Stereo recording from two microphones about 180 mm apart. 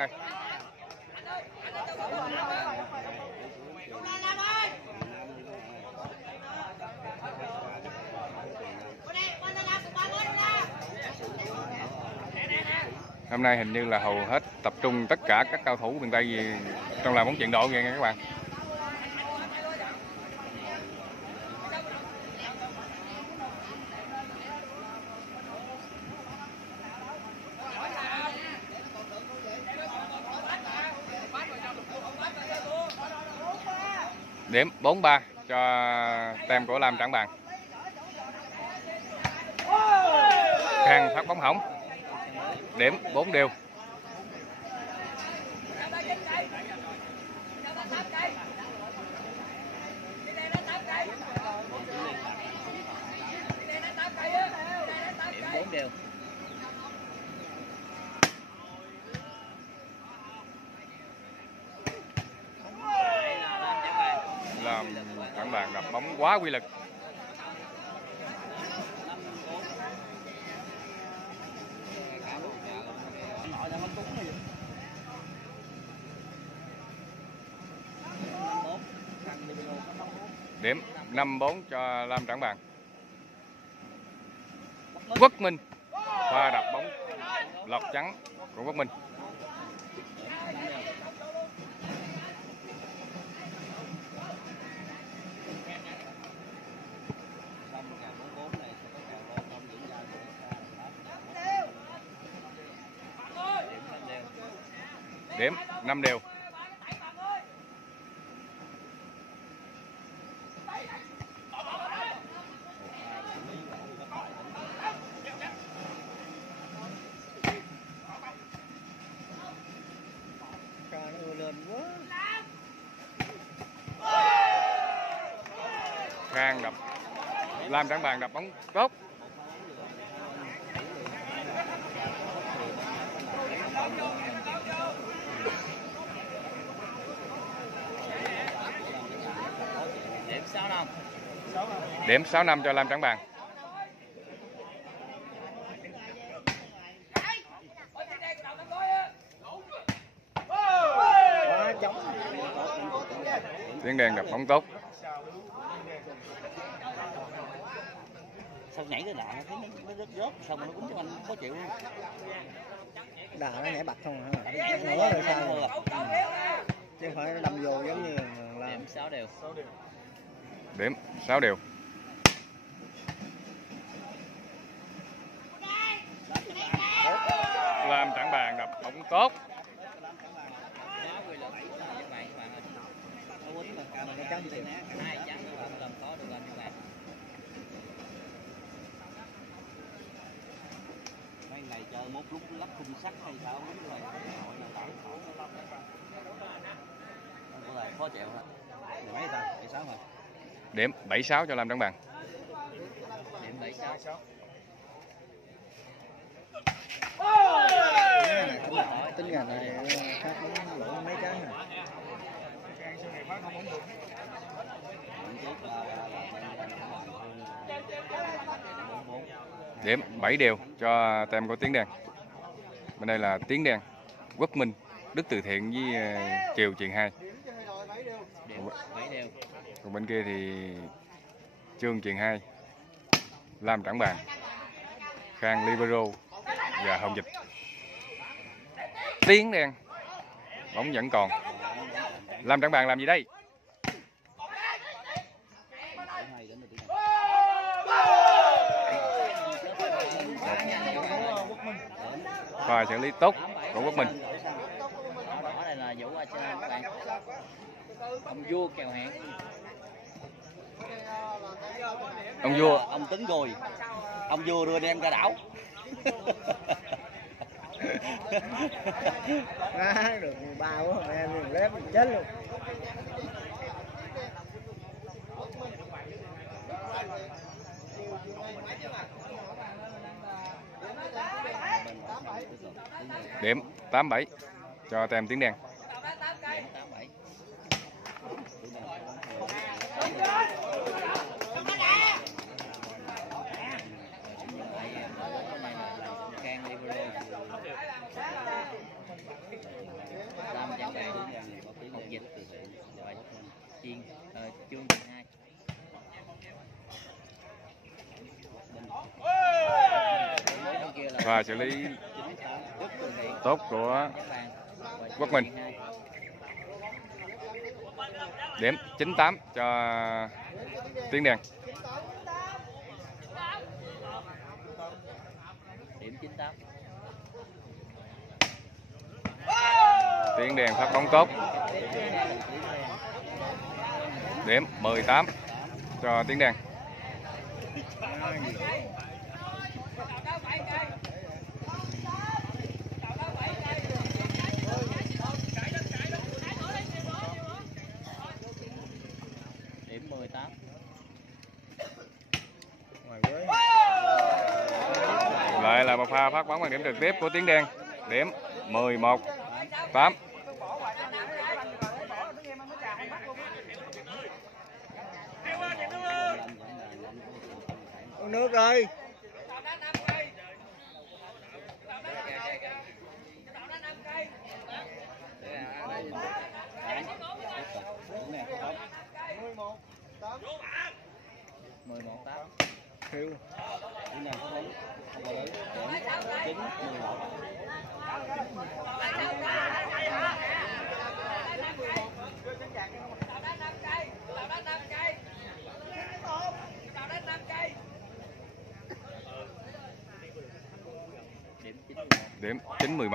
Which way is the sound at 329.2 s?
5° left (ahead or behind).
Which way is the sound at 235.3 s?
Centre (ahead or behind).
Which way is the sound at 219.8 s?
Centre (ahead or behind).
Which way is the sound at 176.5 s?
30° left (ahead or behind).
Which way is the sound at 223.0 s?
Centre (ahead or behind).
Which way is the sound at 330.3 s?
5° left (ahead or behind).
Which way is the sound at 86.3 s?
Centre (ahead or behind).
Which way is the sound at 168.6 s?
60° left (ahead or behind).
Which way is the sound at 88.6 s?
Centre (ahead or behind).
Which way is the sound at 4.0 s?
30° left (ahead or behind).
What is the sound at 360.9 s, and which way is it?
Chatter, 20° left (ahead or behind).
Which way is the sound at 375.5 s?
55° right (ahead or behind).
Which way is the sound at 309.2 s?
Centre (ahead or behind).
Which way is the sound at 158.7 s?
35° right (ahead or behind).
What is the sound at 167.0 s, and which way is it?
Speech, 50° left (ahead or behind).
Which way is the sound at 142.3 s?
5° right (ahead or behind).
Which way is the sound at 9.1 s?
30° left (ahead or behind).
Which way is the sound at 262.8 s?
35° right (ahead or behind).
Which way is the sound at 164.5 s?
35° right (ahead or behind).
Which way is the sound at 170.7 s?
5° right (ahead or behind).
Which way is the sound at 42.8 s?
Centre (ahead or behind).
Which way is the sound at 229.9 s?
Centre (ahead or behind).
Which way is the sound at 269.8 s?
60° left (ahead or behind).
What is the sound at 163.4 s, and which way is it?
Speech, 50° left (ahead or behind).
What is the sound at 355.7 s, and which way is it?
A man's voice, centre (ahead or behind).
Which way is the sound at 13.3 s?
5° left (ahead or behind).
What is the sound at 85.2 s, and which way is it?
Speech, centre (ahead or behind).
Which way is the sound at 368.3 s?
60° left (ahead or behind).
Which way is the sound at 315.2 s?
Centre (ahead or behind).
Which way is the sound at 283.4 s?
Centre (ahead or behind).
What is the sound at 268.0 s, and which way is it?
Speech, 40° right (ahead or behind).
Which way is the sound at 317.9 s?
5° right (ahead or behind).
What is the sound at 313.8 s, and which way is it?
A man's voice, 15° right (ahead or behind).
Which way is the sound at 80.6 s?
Centre (ahead or behind).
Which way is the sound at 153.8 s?
5° right (ahead or behind).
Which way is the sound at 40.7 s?
Centre (ahead or behind).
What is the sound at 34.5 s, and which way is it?
Speech, centre (ahead or behind).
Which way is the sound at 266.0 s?
35° right (ahead or behind).